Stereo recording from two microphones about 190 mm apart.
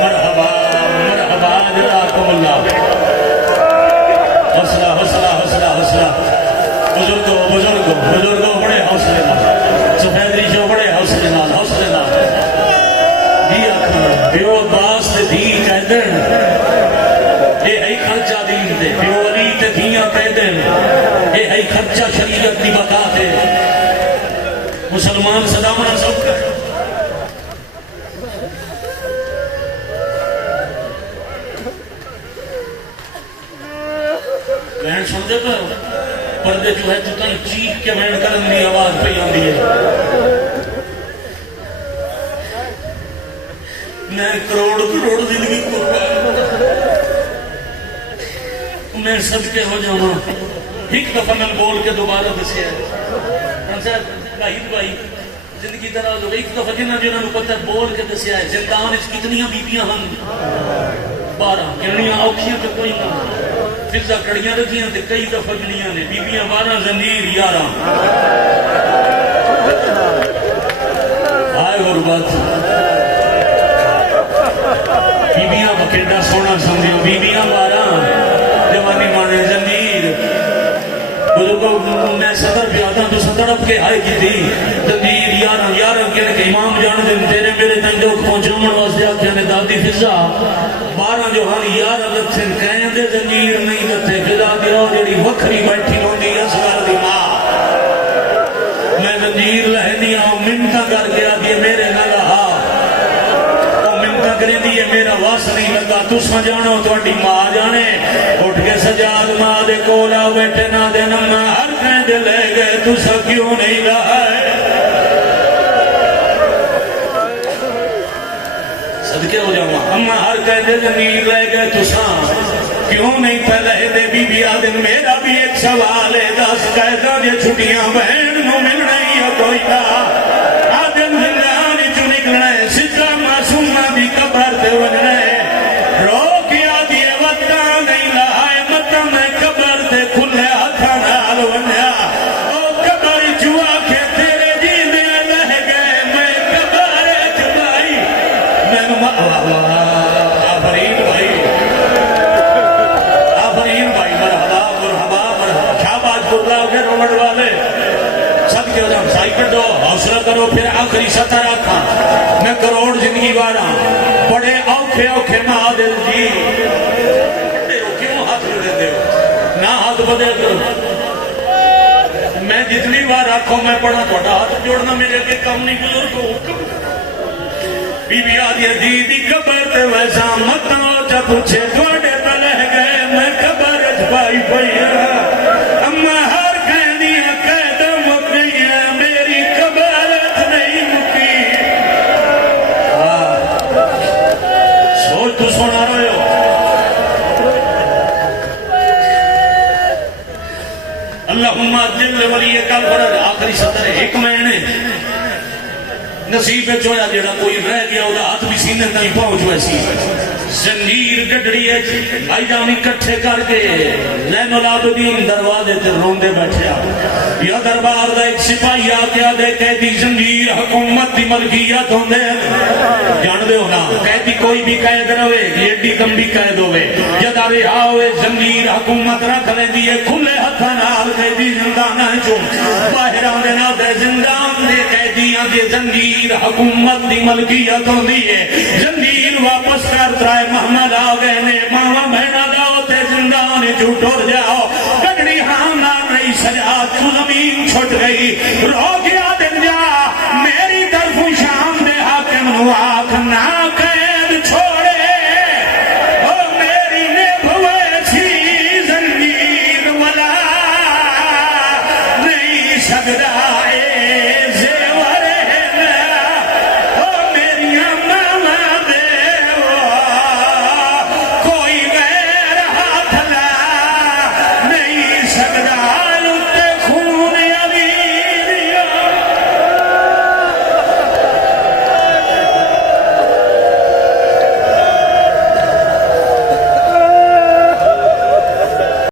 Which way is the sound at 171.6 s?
45° right (ahead or behind).